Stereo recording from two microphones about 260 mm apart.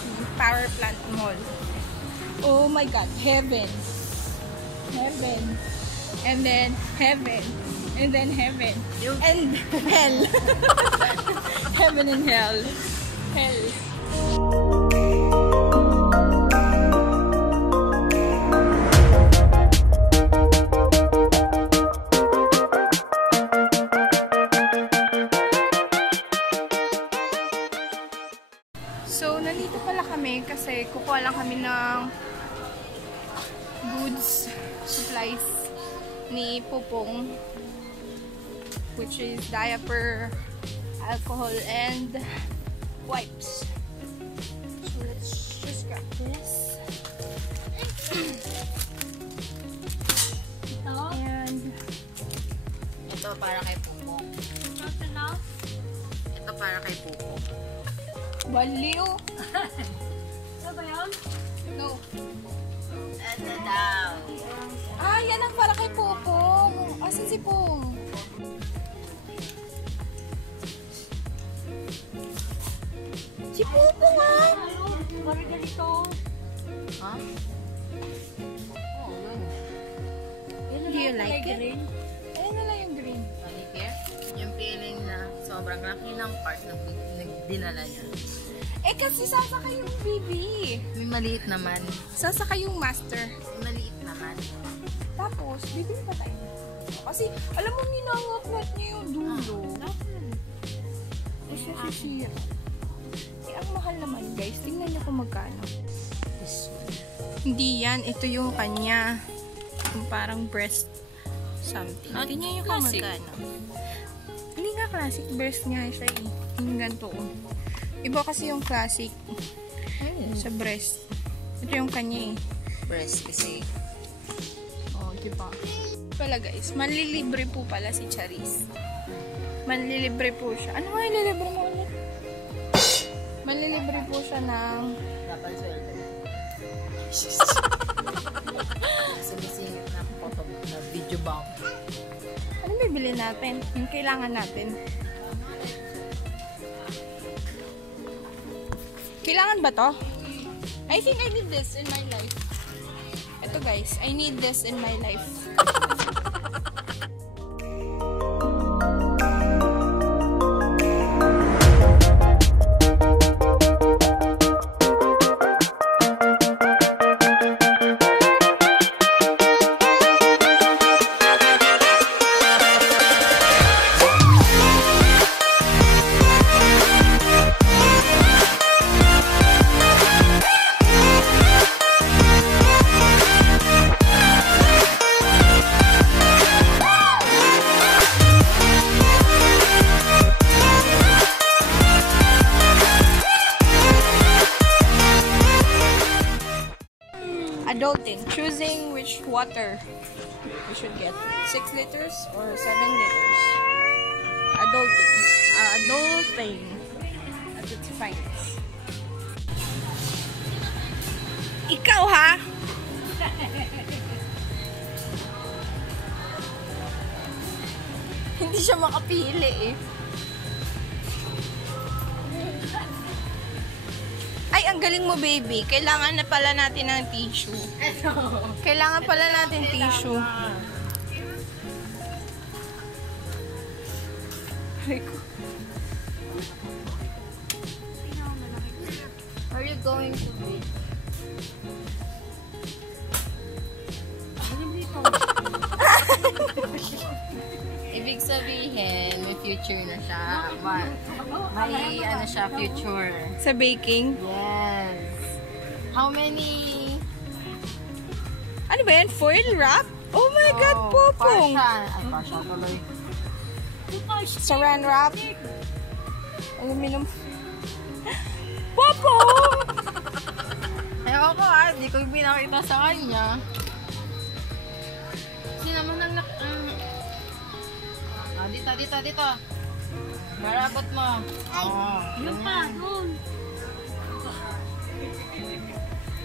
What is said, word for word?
Power Plant Mall. Oh my God, heaven. Heaven. And then heaven. And then heaven. And hell. Heaven and hell. Hell. So, nandito pala kami kasi kukuha lang kami ng goods, supplies ni Pupong, which is diaper, alcohol, and wipes. So, let's just grab this. Ito. And ito para kay Pupong. Not enough? Ito para kay Pupong. Baliw! Ano ba yun? No. Ano daw? Ah, yan ang para kay Popong. Asan si Pong? Si Popong ah! Mari ganito. Ha? Oh, yun. Do you like it? Green? Ayun na lang yung green. Manikir? Yung feeling na sobrang laki ng part na dinala niya. Eh kasi sasakay yung baby. May maliit naman. Sasakay yung master. May maliit naman. Tapos, bibili pa tayo. Kasi, alam mo, ninangap-nat niya yung dulo. Ah, eh, siya siya. Eh, ang mahal naman, guys. Tingnan niyo kung magkano. Hindi yan. Ito yung kanya. Yung parang breast something. Ah, tingnan niyo kung magkano. Hindi nga classic breast nga siya eh. Yung ganito. Iba kasi yung classic hmm. sa breast. Ito yung kanya eh. Breast kasi. Oh, diba? Pala guys, manlilibre po pala si Charis. Manlilibre po siya. Ano nga ililibre mo ulit? Manlilibre po siya ng rapal sweldo. Sumisingit na photo na video bank. Ano bibili natin? Yung kailangan natin. Kailangan ba to? I think I need this in my life. Ito guys, I need this in my life. Adulting, choosing which water we should get. Six liters or seven liters. Adulting. Uh, adulting. At its finest. Ikaw ha? Hindi siya makapili eh. Ay, ang galing mo, baby. Kailangan na pala natin ng tissue. Kailangan pala natin tissue. Are you going to be? Ibig sabihin, may future na siya. May ano siya, future. Sa baking? Yes. How many? Ano ba yan? Foil wrap? Oh my oh, God, Popong! Partial. Ay, partial tuloy. Saran wrap? Aluminum. Popong! Ewan ko ah, di ko pinakita sa kanya. Kasi naman ang nak... Ah, dito, dito, dito. Marabot mo. Ay, oh, yun pa, doon.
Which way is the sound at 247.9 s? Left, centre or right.
Right.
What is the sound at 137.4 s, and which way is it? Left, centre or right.
Music, centre.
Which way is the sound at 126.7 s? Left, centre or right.
Centre.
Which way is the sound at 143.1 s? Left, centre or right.
Centre.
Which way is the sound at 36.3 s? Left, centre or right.
Centre.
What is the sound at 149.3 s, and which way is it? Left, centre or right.
A woman's voice, centre.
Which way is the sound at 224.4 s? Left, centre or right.
Centre.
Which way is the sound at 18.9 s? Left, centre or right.
Centre.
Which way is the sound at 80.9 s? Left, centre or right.
Right.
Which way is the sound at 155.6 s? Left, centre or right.
Centre.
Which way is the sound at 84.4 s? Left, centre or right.
Centre.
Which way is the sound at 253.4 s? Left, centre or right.
Left.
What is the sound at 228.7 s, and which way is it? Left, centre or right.
Speech, centre.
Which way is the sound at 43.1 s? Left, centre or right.
Centre.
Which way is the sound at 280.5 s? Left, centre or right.
Right.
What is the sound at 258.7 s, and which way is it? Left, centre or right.
Speech, left.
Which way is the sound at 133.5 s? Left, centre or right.
Centre.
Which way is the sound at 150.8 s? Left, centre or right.
Left.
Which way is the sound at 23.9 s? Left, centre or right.
Centre.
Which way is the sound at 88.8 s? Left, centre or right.
Centre.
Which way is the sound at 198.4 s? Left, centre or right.
Centre.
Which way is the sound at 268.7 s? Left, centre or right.
Centre.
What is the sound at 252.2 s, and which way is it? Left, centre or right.
A woman's voice, centre.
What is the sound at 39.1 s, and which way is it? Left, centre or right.
A woman's voice, centre.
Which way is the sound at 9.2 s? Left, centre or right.
Right.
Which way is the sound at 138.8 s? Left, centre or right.
Centre.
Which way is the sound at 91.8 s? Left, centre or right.
Centre.